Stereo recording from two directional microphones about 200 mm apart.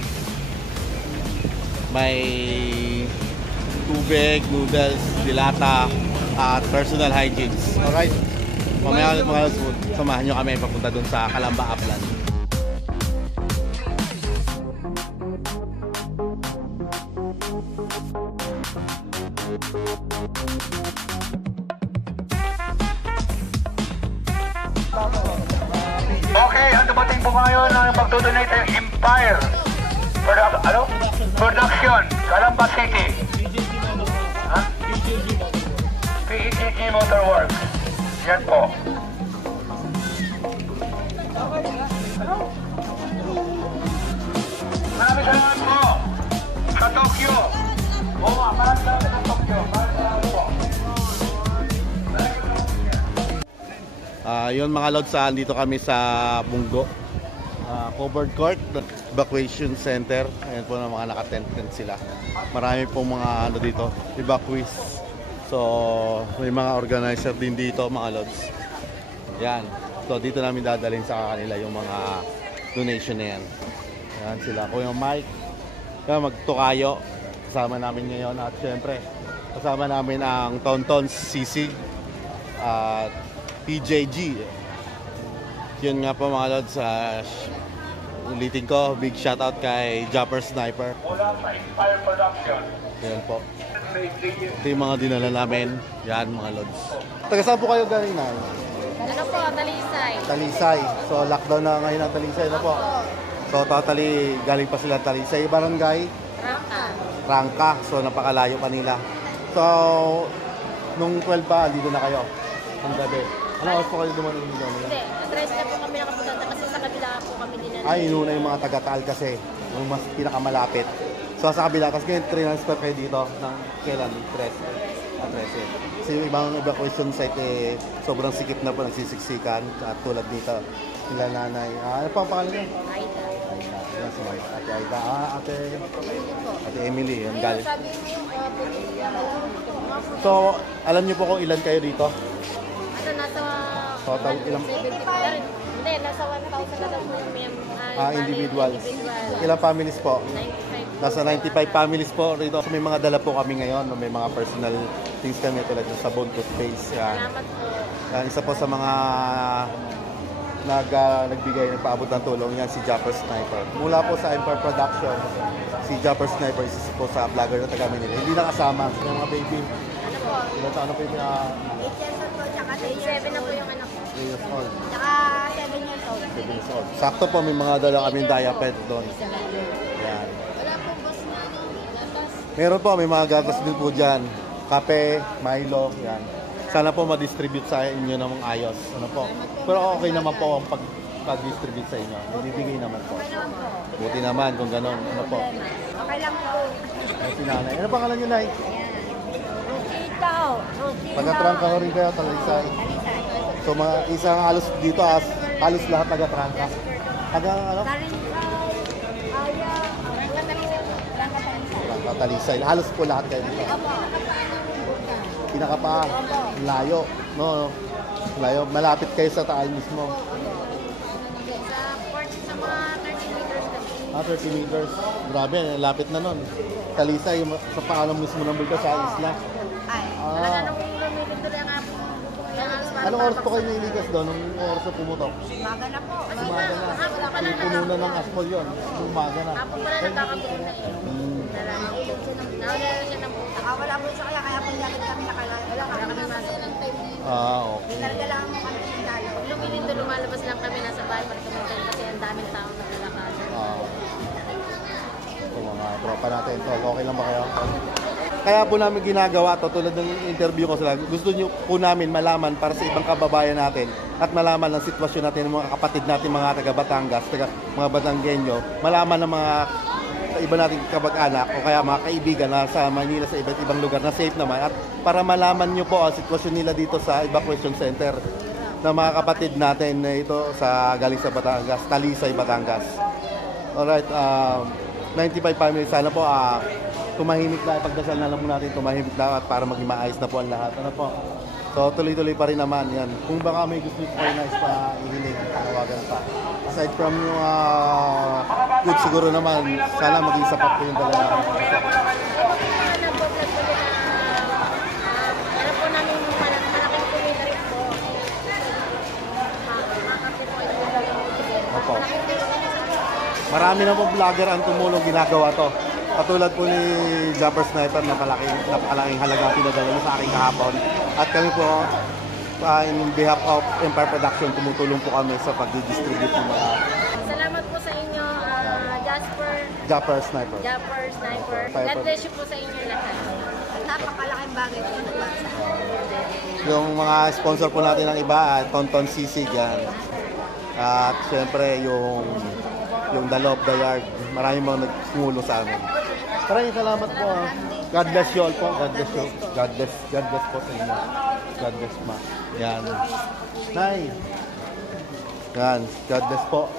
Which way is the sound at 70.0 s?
5° right (ahead or behind).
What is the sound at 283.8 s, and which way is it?
A man's voice, 10° right (ahead or behind).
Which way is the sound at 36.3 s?
Centre (ahead or behind).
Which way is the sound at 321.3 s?
15° right (ahead or behind).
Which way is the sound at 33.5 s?
Centre (ahead or behind).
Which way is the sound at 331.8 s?
5° left (ahead or behind).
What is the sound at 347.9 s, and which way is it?
Speech, 10° right (ahead or behind).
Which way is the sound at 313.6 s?
10° right (ahead or behind).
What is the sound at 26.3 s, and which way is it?
Music, 15° left (ahead or behind).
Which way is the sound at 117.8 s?
15° right (ahead or behind).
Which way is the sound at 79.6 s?
5° right (ahead or behind).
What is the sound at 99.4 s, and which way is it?
A woman's voice, centre (ahead or behind).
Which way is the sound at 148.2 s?
10° left (ahead or behind).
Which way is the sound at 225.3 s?
25° right (ahead or behind).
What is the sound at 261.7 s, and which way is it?
A man's voice, 10° right (ahead or behind).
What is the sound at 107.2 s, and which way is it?
Speech, 15° right (ahead or behind).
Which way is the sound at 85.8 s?
Centre (ahead or behind).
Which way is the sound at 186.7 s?
10° right (ahead or behind).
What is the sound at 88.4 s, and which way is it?
A man's voice, centre (ahead or behind).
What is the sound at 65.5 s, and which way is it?
A man's voice, 10° left (ahead or behind).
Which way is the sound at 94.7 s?
5° right (ahead or behind).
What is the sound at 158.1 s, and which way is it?
Speech, 15° right (ahead or behind).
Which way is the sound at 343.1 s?
15° right (ahead or behind).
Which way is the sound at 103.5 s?
10° right (ahead or behind).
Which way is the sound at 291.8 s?
10° right (ahead or behind).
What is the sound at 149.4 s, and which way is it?
Speech, 10° right (ahead or behind).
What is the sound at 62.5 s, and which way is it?
A man's voice, 5° left (ahead or behind).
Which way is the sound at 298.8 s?
15° right (ahead or behind).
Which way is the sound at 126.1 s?
15° right (ahead or behind).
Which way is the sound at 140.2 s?
10° right (ahead or behind).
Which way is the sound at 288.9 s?
10° right (ahead or behind).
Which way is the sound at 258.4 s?
10° right (ahead or behind).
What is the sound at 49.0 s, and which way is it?
Music, centre (ahead or behind).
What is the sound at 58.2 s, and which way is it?
A man's voice, 5° left (ahead or behind).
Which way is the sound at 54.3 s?
5° left (ahead or behind).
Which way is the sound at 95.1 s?
5° right (ahead or behind).